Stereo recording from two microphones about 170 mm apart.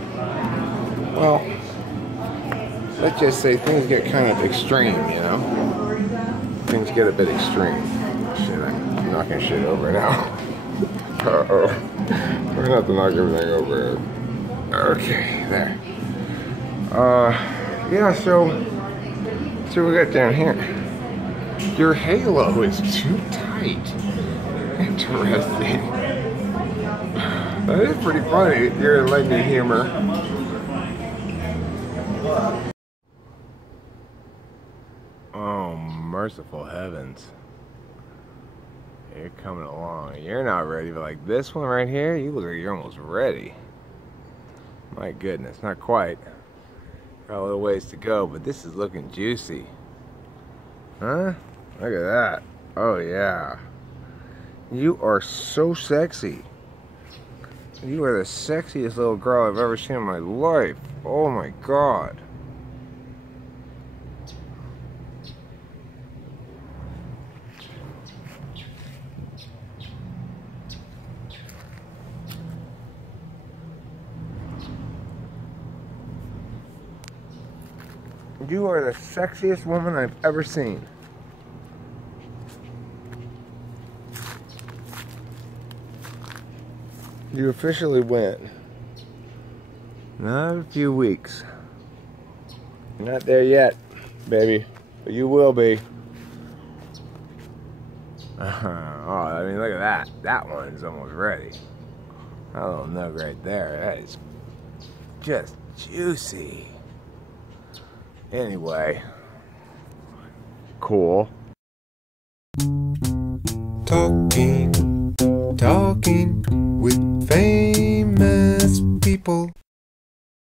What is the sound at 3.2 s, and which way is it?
Speech, 35° right (ahead or behind).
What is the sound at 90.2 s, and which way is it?
Speech, 30° right (ahead or behind).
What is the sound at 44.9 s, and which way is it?
Speech, 5° right (ahead or behind).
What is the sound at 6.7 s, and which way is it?
Speech, 25° right (ahead or behind).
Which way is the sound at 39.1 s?
10° right (ahead or behind).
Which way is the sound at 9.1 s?
15° right (ahead or behind).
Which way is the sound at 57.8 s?
Centre (ahead or behind).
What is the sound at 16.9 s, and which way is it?
Speech, 5° right (ahead or behind).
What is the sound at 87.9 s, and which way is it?
Speech, 35° right (ahead or behind).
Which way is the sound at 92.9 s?
35° right (ahead or behind).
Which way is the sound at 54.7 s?
10° left (ahead or behind).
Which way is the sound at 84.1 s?
10° right (ahead or behind).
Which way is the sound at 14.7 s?
15° right (ahead or behind).